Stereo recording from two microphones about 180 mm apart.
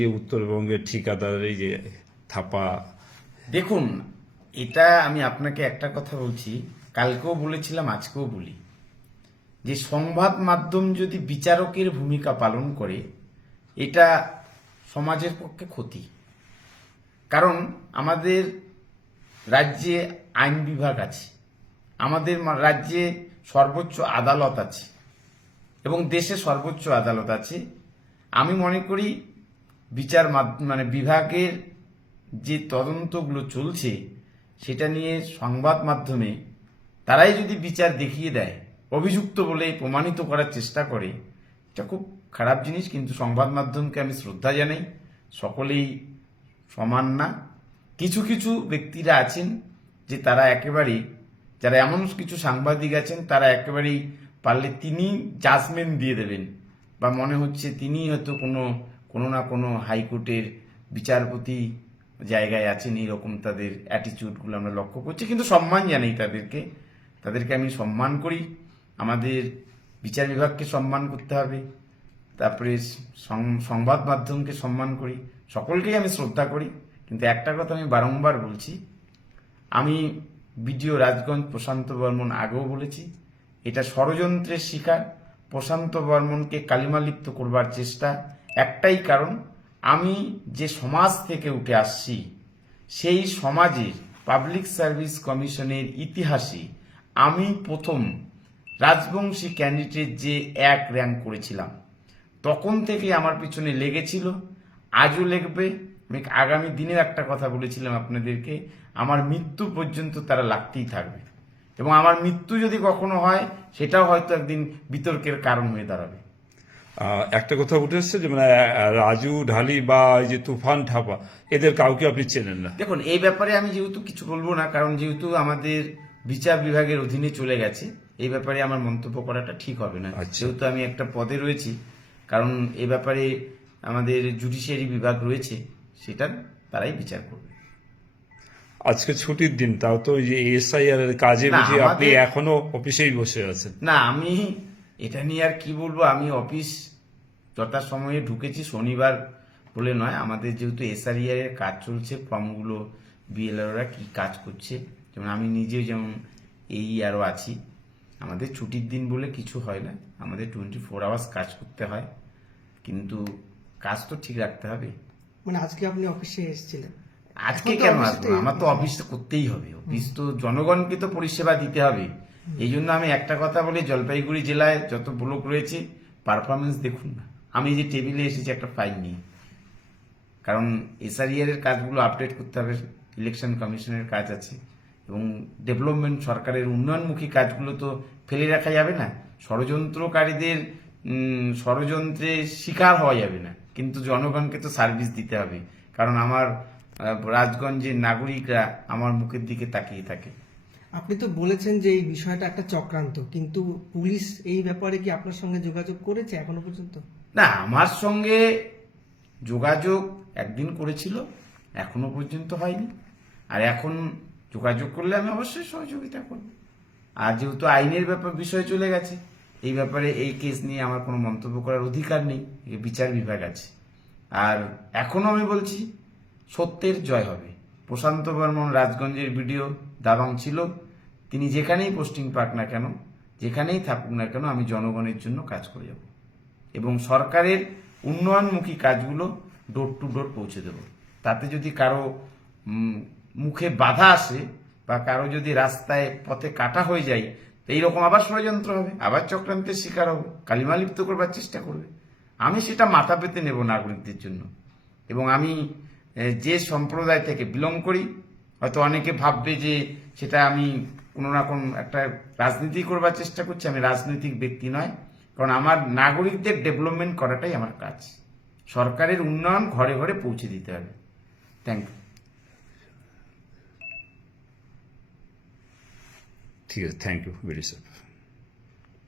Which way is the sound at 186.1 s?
Centre (ahead or behind).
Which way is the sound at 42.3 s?
Centre (ahead or behind).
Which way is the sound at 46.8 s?
Centre (ahead or behind).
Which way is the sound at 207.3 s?
Centre (ahead or behind).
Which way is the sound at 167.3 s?
Centre (ahead or behind).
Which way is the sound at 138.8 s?
10° right (ahead or behind).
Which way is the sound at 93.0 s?
Centre (ahead or behind).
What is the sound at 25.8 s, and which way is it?
A man's voice, centre (ahead or behind).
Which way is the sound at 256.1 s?
5° left (ahead or behind).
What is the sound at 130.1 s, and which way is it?
A man's voice, 10° right (ahead or behind).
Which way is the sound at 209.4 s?
Centre (ahead or behind).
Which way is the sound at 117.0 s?
10° right (ahead or behind).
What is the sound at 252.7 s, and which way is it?
A man's voice, 5° left (ahead or behind).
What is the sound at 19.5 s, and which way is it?
A man's voice, centre (ahead or behind).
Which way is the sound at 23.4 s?
Centre (ahead or behind).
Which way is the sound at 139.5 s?
5° right (ahead or behind).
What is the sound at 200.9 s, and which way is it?
A man's voice, 60° left (ahead or behind).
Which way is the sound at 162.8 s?
Centre (ahead or behind).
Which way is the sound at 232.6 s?
Centre (ahead or behind).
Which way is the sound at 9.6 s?
5° left (ahead or behind).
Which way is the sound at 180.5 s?
Centre (ahead or behind).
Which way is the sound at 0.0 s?
5° right (ahead or behind).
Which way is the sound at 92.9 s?
Centre (ahead or behind).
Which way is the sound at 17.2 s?
Centre (ahead or behind).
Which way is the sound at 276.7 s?
10° right (ahead or behind).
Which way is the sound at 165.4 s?
50° left (ahead or behind).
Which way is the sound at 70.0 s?
Centre (ahead or behind).